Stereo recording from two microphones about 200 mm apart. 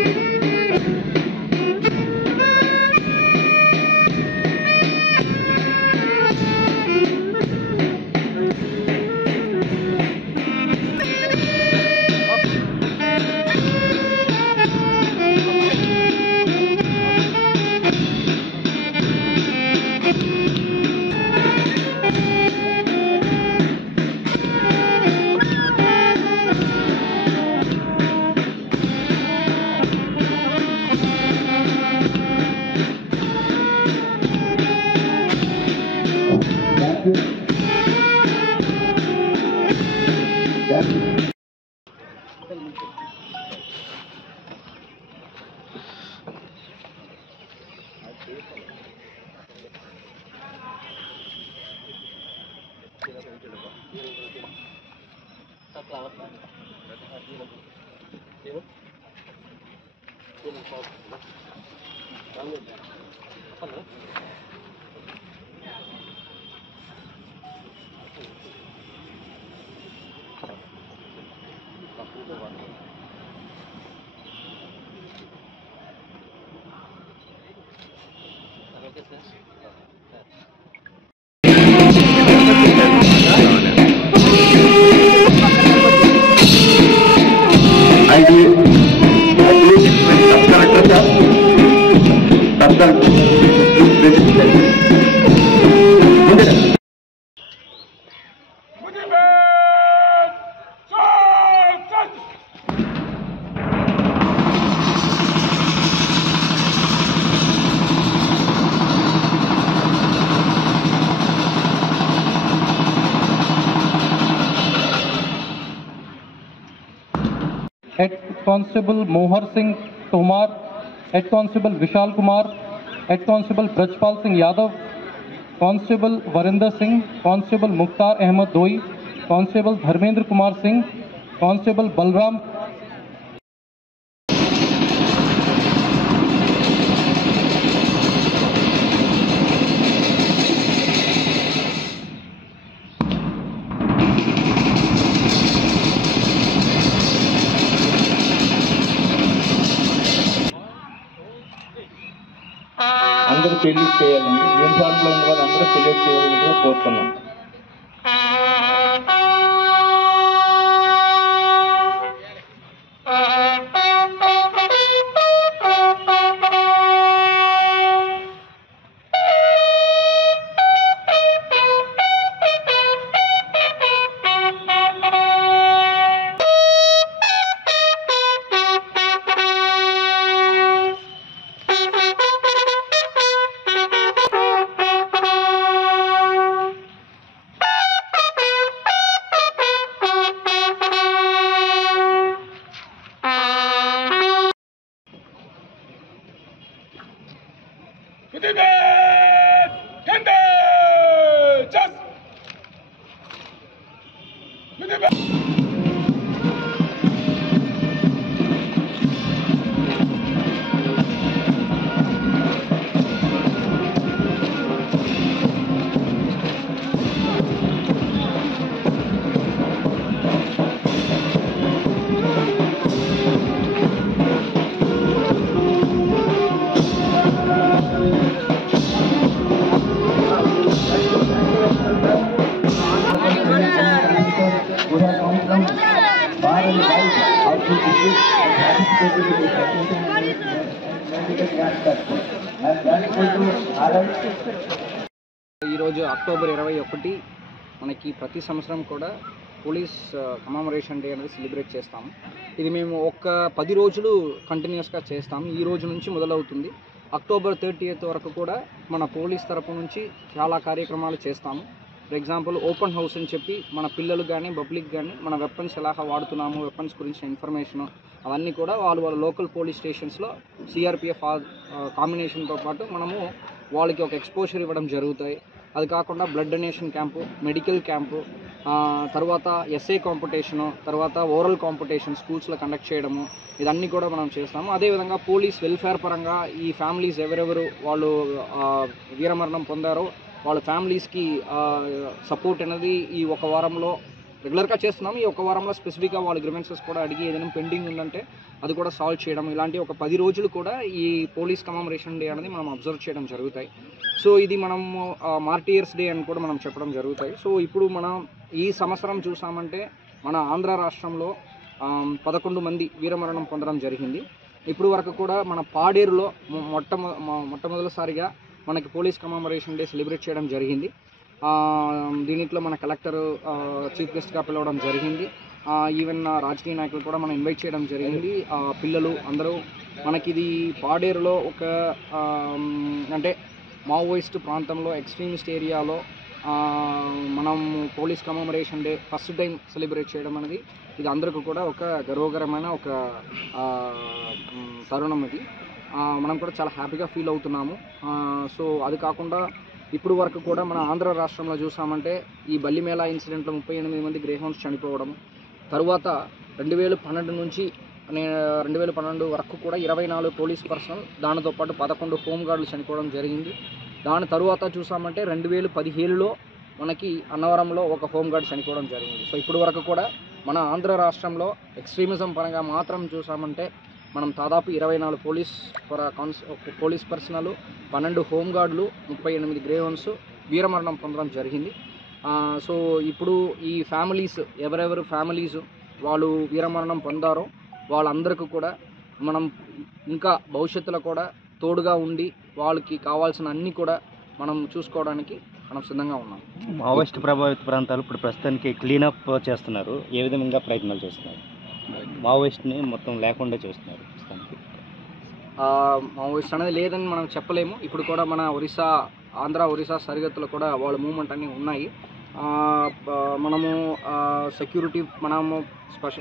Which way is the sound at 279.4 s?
35° right (ahead or behind).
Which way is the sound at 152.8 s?
20° left (ahead or behind).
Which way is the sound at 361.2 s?
20° right (ahead or behind).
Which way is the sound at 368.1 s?
30° right (ahead or behind).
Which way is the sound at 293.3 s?
10° right (ahead or behind).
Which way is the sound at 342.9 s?
25° right (ahead or behind).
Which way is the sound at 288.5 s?
20° right (ahead or behind).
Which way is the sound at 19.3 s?
70° right (ahead or behind).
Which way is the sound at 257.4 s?
10° right (ahead or behind).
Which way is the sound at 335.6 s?
15° right (ahead or behind).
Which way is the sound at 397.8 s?
15° left (ahead or behind).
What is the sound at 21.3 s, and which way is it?
Music, 60° right (ahead or behind).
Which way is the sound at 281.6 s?
10° right (ahead or behind).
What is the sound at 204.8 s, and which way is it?
Fireworks, 55° right (ahead or behind).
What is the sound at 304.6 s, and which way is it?
Speech, 10° right (ahead or behind).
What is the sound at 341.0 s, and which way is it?
Speech, 15° right (ahead or behind).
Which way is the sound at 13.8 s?
70° right (ahead or behind).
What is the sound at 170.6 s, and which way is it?
Trumpet, 25° left (ahead or behind).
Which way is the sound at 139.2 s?
50° right (ahead or behind).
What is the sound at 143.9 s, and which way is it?
Vehicle, 45° right (ahead or behind).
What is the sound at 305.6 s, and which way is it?
Speech, 35° right (ahead or behind).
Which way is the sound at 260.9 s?
25° right (ahead or behind).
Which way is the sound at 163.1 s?
25° left (ahead or behind).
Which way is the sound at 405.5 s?
10° right (ahead or behind).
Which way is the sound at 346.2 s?
15° right (ahead or behind).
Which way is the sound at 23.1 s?
60° right (ahead or behind).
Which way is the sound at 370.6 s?
10° right (ahead or behind).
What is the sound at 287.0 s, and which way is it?
A man's voice, 35° right (ahead or behind).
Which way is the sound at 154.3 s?
20° left (ahead or behind).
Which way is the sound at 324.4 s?
15° right (ahead or behind).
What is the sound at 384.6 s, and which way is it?
A man's voice, 30° right (ahead or behind).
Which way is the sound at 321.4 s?
15° right (ahead or behind).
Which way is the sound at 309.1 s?
35° right (ahead or behind).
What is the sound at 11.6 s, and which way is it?
Music, 65° right (ahead or behind).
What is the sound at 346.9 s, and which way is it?
Speech, 10° right (ahead or behind).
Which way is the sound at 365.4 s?
30° right (ahead or behind).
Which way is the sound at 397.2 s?
30° left (ahead or behind).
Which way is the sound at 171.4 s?
25° left (ahead or behind).